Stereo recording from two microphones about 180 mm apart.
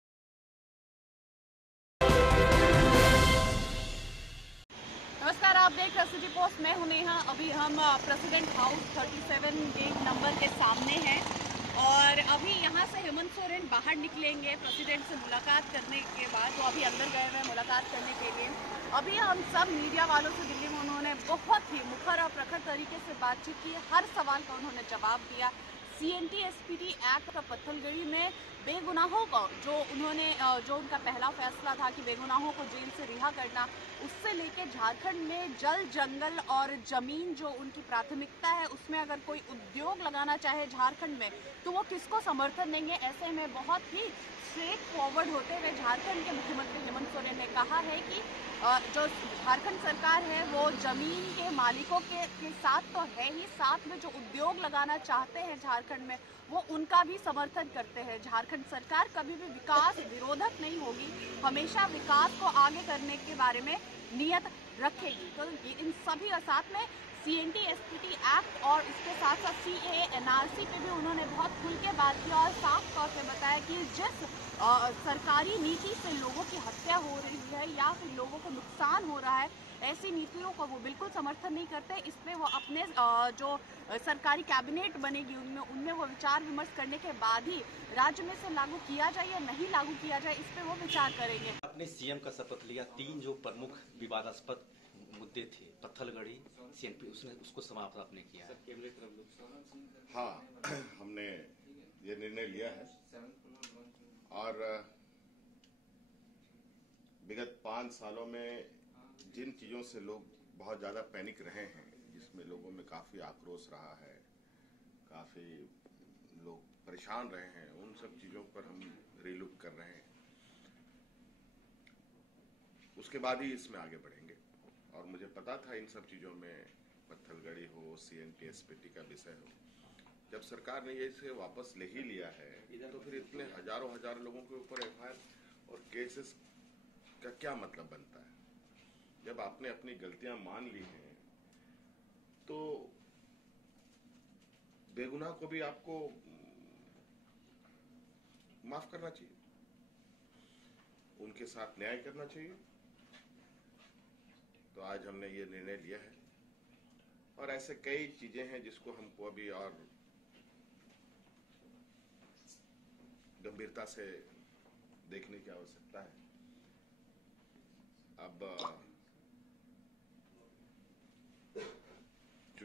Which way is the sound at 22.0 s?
20° left (ahead or behind).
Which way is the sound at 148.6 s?
Centre (ahead or behind).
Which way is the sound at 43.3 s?
20° left (ahead or behind).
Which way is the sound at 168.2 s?
Centre (ahead or behind).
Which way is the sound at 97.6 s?
35° left (ahead or behind).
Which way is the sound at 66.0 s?
20° left (ahead or behind).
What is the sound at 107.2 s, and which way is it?
Speech, centre (ahead or behind).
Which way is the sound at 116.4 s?
Centre (ahead or behind).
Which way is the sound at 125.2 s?
5° left (ahead or behind).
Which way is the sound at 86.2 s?
20° left (ahead or behind).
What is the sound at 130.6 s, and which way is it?
Speech, centre (ahead or behind).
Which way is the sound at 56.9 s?
15° left (ahead or behind).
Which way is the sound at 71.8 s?
25° left (ahead or behind).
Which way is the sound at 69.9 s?
25° left (ahead or behind).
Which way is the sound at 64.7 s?
15° left (ahead or behind).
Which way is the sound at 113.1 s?
Centre (ahead or behind).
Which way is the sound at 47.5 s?
20° left (ahead or behind).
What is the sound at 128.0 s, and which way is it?
Speech, centre (ahead or behind).